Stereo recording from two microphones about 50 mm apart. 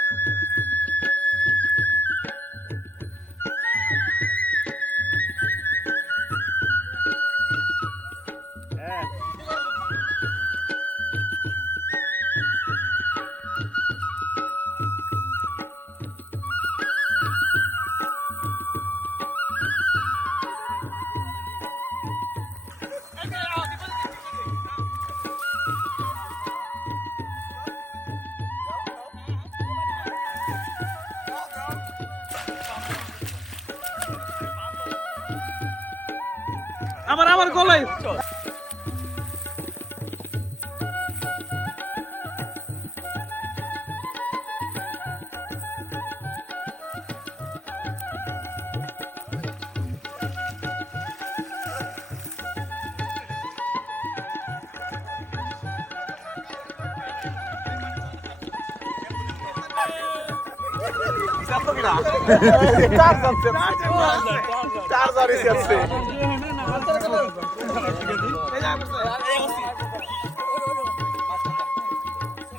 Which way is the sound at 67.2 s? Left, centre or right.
Left.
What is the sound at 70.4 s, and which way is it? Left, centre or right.
Music, left.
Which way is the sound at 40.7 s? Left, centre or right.
Left.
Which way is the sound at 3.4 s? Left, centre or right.
Left.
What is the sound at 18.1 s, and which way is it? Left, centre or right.
Music, left.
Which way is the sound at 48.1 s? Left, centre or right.
Left.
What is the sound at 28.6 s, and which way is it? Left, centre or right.
Music, left.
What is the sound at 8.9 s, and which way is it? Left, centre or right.
Music, left.